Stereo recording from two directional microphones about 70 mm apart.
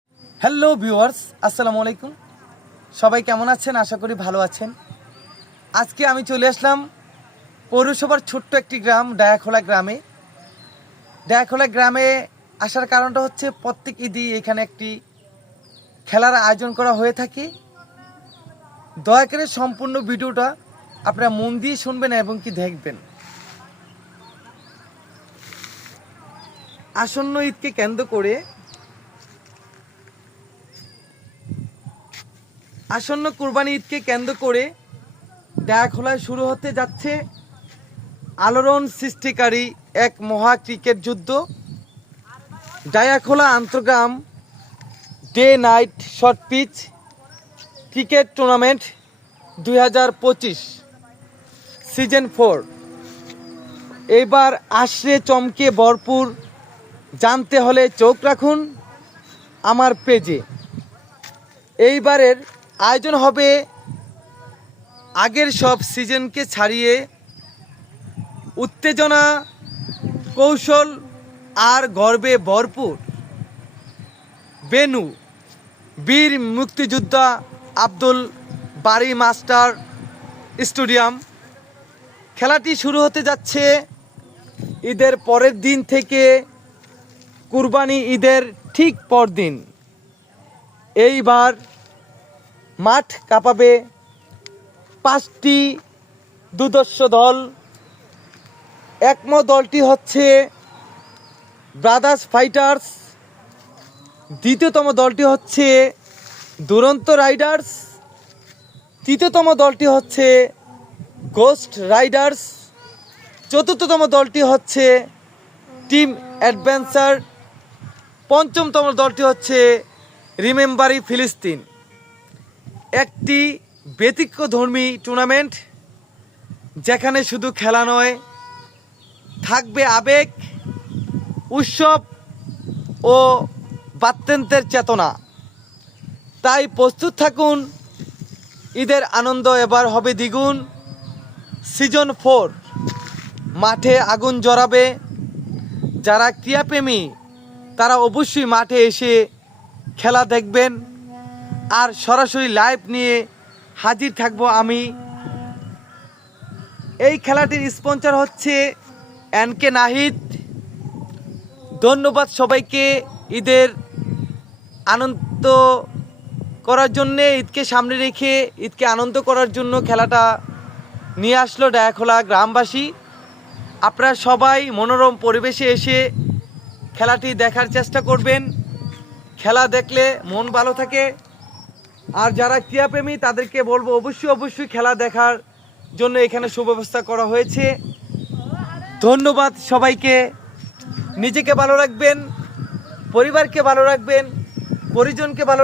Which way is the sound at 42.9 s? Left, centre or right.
Centre.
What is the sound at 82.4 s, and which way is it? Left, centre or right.
Speech, centre.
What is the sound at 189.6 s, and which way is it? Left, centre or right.
A man's voice, centre.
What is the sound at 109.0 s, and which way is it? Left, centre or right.
A man's voice, left.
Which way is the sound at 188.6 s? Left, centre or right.
Centre.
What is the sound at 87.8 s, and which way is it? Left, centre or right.
Speech, centre.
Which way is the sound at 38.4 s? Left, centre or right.
Centre.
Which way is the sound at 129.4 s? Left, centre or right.
Centre.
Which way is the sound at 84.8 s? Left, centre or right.
Centre.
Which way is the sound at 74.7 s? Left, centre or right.
Centre.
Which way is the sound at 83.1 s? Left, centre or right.
Centre.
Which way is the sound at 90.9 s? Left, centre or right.
Centre.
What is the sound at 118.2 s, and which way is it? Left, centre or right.
A man's voice, centre.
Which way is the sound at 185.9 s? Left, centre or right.
Centre.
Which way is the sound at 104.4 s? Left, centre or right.
Centre.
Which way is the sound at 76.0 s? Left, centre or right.
Centre.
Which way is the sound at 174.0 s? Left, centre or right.
Centre.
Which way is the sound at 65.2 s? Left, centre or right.
Centre.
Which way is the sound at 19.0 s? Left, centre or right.
Right.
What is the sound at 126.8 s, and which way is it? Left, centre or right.
A man's voice, centre.